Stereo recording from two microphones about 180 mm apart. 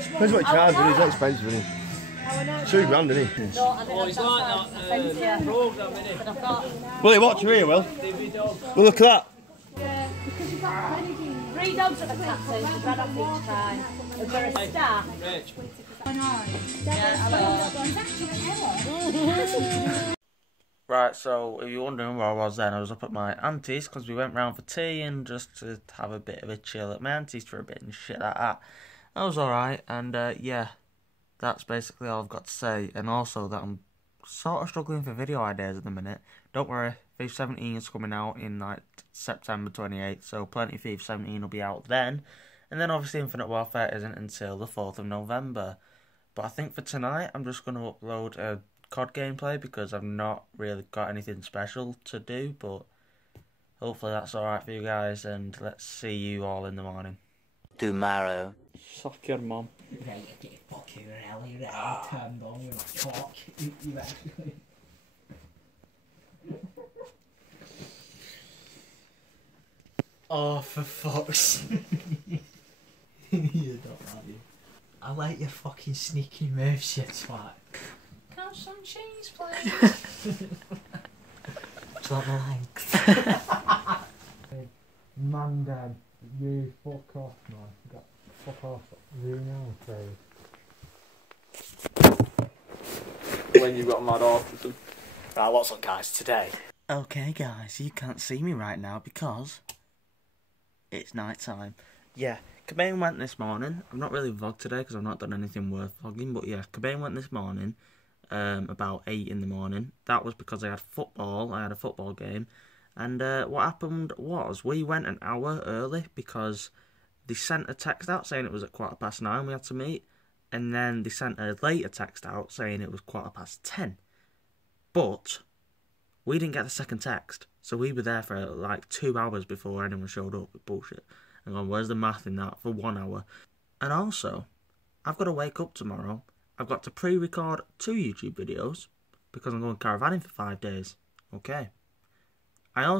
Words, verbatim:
Depends what car's in, he's not expensive, isn't he? Two grand, isn't he? No, I oh, he's like that uh, programme, isn't he? Will he watch you here, Will? Well, look at that. Yeah, because you've got three dogs at the taxi, you've got off each time. Is there a staff? Rich. Yeah, I will. Right, so if you're wondering where I was then, I was up at my auntie's because we went round for tea and just to have a bit of a chill at my auntie's for a bit and shit like that. That was alright, and uh, yeah, that's basically all I've got to say. And also that I'm sort of struggling for video ideas at the minute. Don't worry, FIFA seventeen is coming out in like September twenty-eighth, so plenty of FIFA seventeen will be out then. And then obviously Infinite Warfare isn't until the fourth of November. But I think for tonight, I'm just going to upload a C O D gameplay because I've not really got anything special to do. But hopefully that's alright for you guys, and let's see you all in the morning. Tomorrow. Suck your mum. Right, get fucking rally right turned on with my cock. You actually. Oh, for fuck's sake. You don't have you. I like your fucking sneaky moves, you twat. Have some cheese, please. Do you like my length? Man, Dad, you fuck off, man. You got fuck off. You know, please. When you got mad autism. Right, what's up, guys? Today. Okay, guys, you can't see me right now because it's night time. Yeah, Cobain went this morning. I've not really vlogged today because I've not done anything worth vlogging, but yeah, Cobain went this morning. Um, about eight in the morning. That was because I had football, I had a football game, and uh, what happened was, we went an hour early because they sent a text out saying it was at quarter past nine we had to meet, and then they sent a later text out saying it was quarter past ten, but we didn't get the second text, so we were there for like two hours before anyone showed up with bullshit. Hang on, where's the math in that for one hour? And also, I've got to wake up tomorrow. I've got to pre-record two YouTube videos because I'm going caravanning for five days. Okay. I also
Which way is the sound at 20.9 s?
10° left (ahead or behind).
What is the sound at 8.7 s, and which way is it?
Speech, 55° left (ahead or behind).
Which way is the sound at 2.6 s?
60° right (ahead or behind).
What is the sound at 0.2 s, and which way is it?
Speech, 55° right (ahead or behind).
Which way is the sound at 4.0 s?
30° left (ahead or behind).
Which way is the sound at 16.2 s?
50° left (ahead or behind).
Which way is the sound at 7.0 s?
30° left (ahead or behind).